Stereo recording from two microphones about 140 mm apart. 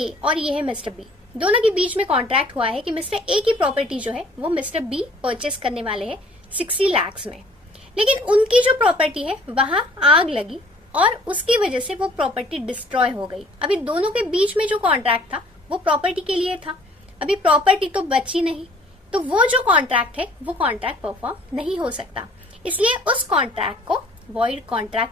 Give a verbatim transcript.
ए और ये है मिस्टर बी, दोनों के बीच में कॉन्ट्रैक्ट हुआ है कि मिस्टर ए की प्रॉपर्टी जो है वो मिस्टर बी परचेस करने वाले हैं सिक्सटी लाख में, लेकिन उनकी जो प्रॉपर्टी है वहां आग लगी और उसकी वजह से वो प्रॉपर्टी डिस्ट्रॉय हो गई। अभी दोनों के बीच में जो कॉन्ट्रैक्ट था वो प्रॉपर्टी के लिए था, अभी प्रॉपर्टी तो बची नहीं, तो वो जो कॉन्ट्रैक्ट है वो कॉन्ट्रैक्ट परफॉर्म नहीं हो सकता, इसलिए उस कॉन्ट्रैक्ट को वॉइड कॉन्ट्रैक्ट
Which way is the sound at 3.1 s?
5° right (ahead or behind).